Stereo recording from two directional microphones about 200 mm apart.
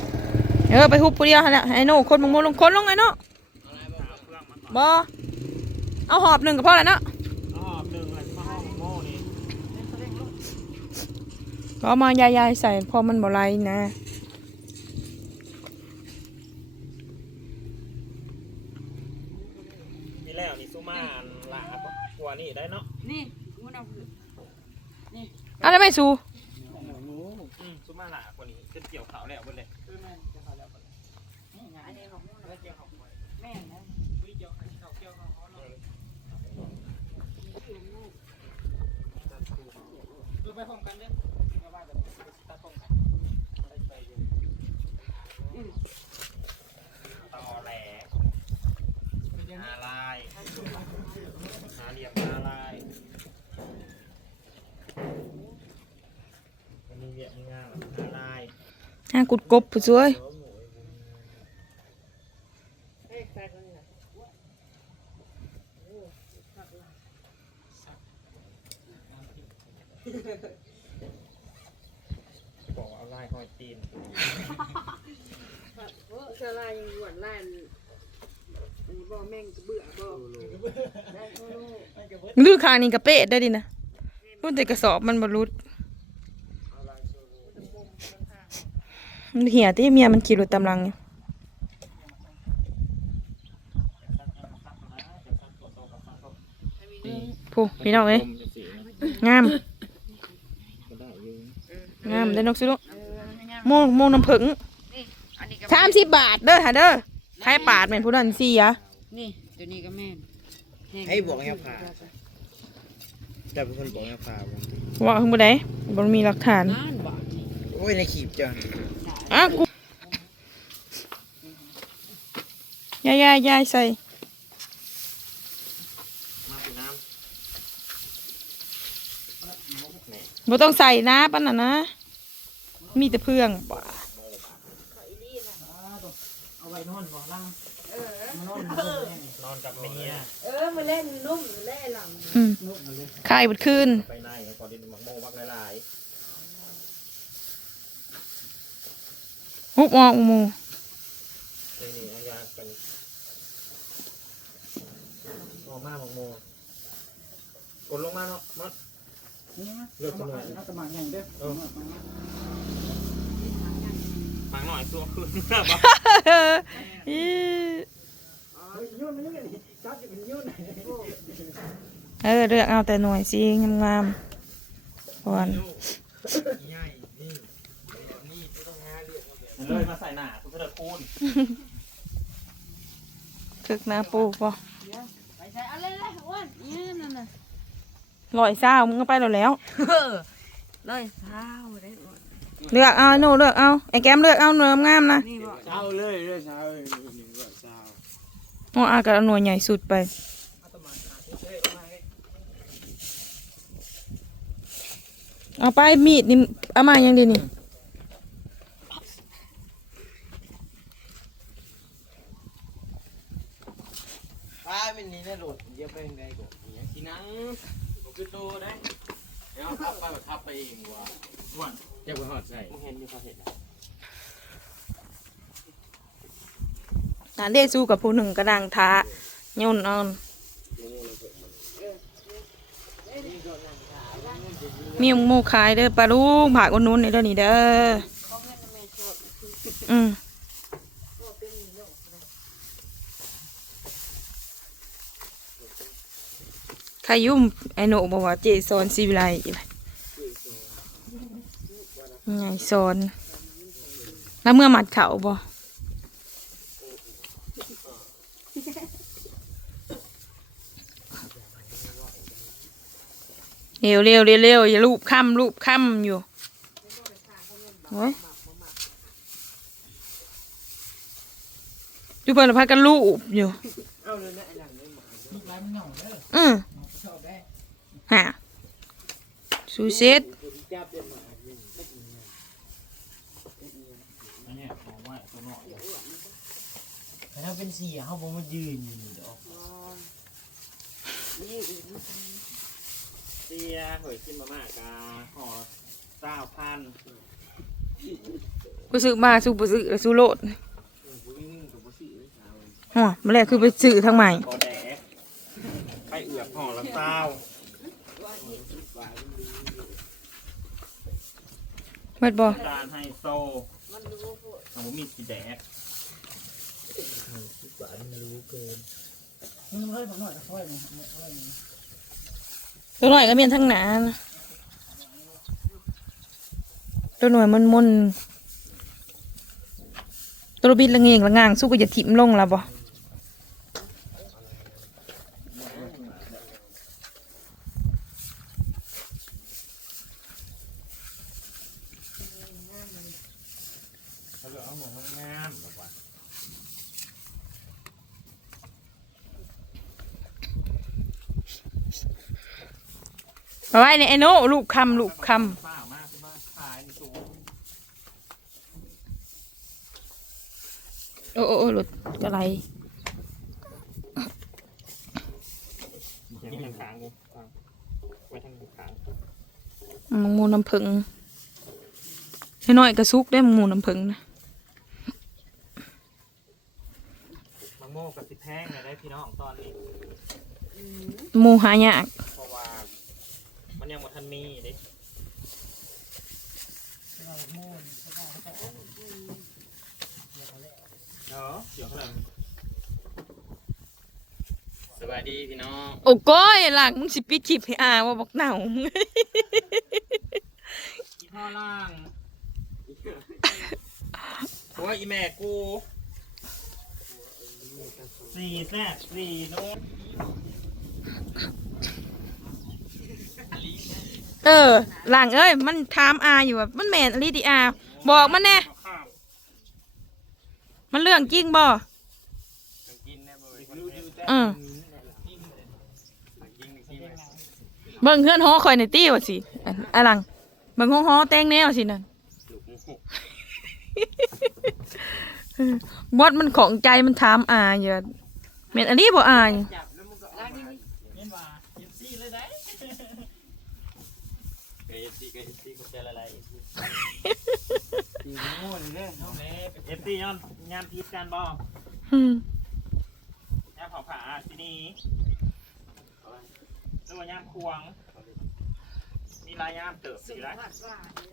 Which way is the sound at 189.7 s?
10° left (ahead or behind).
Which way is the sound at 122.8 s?
5° left (ahead or behind).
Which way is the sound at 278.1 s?
15° left (ahead or behind).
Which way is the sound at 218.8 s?
20° left (ahead or behind).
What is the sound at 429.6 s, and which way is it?
Speech, 15° left (ahead or behind).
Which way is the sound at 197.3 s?
35° left (ahead or behind).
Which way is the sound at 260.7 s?
20° left (ahead or behind).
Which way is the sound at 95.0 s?
10° left (ahead or behind).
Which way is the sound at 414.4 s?
20° left (ahead or behind).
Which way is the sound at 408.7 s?
25° left (ahead or behind).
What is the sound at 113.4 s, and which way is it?
Speech, 60° left (ahead or behind).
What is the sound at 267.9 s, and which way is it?
Speech, 15° left (ahead or behind).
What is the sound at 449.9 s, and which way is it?
Speech, centre (ahead or behind).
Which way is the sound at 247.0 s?
5° right (ahead or behind).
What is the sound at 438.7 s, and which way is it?
A woman's voice, 10° left (ahead or behind).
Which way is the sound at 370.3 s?
10° right (ahead or behind).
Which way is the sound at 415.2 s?
10° left (ahead or behind).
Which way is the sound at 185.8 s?
20° left (ahead or behind).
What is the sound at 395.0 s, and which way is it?
Speech, 5° left (ahead or behind).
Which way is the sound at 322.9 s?
30° left (ahead or behind).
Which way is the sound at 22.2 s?
20° right (ahead or behind).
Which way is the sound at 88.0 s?
15° left (ahead or behind).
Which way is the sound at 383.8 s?
Centre (ahead or behind).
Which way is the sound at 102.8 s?
Centre (ahead or behind).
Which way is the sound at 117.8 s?
75° left (ahead or behind).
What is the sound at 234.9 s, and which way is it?
Speech, 5° right (ahead or behind).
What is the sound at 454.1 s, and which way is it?
Speech, 5° left (ahead or behind).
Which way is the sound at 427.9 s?
15° right (ahead or behind).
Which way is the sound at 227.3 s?
15° left (ahead or behind).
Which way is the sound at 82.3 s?
10° left (ahead or behind).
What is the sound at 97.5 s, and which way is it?
Speech, 5° left (ahead or behind).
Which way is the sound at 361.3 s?
30° right (ahead or behind).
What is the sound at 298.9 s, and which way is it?
A man's voice, 10° left (ahead or behind).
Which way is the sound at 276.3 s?
15° left (ahead or behind).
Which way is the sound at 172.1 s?
5° left (ahead or behind).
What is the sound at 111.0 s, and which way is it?
Speech, 60° left (ahead or behind).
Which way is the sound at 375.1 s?
5° left (ahead or behind).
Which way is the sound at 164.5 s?
5° left (ahead or behind).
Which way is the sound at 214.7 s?
25° left (ahead or behind).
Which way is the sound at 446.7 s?
15° left (ahead or behind).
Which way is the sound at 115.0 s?
5° left (ahead or behind).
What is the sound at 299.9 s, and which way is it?
Speech, 5° left (ahead or behind).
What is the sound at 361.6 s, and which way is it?
Sheep, 30° right (ahead or behind).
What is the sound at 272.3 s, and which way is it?
Speech, centre (ahead or behind).